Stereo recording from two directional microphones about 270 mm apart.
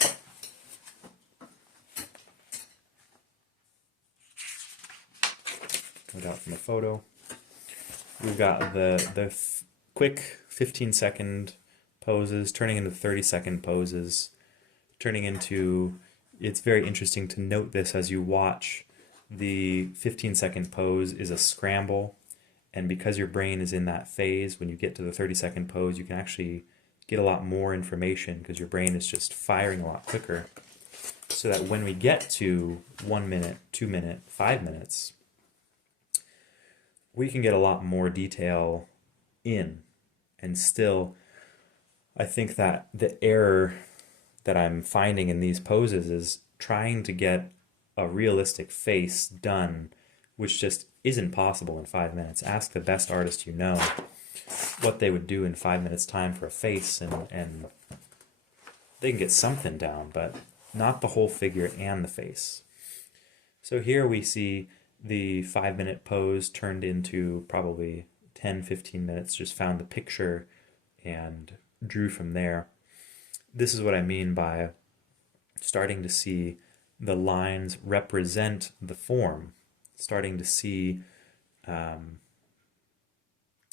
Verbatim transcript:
Out from the photo. We've got the the f quick fifteen second poses turning into thirty second poses, turning into, it's very interesting to note this as you watch. The fifteen second pose is a scramble, and because your brain is in that phase, when you get to the thirty second pose, you can actually get a lot more information because your brain is just firing a lot quicker, so that when we get to one minute, two minute, five minutes, we can get a lot more detail in. And still, I think that the error that I'm finding in these poses is trying to get a realistic face done, which just isn't possible in five minutes. Ask the best artist you know what they would do in five minutes time for a face, and, and they can get something down, but not the whole figure and the face. So here we see the five minute pose turned into probably ten, fifteen minutes, just found the picture and drew from there. This is what I mean by starting to see the lines represent the form, starting to see um,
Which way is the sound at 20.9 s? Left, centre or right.
Left.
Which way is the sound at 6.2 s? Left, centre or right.
Left.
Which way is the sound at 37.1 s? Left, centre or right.
Left.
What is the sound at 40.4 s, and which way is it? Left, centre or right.
Speech, left.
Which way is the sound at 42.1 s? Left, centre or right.
Left.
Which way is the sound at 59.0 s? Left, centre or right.
Left.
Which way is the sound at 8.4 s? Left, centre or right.
Left.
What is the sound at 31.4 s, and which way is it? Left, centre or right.
Speech, left.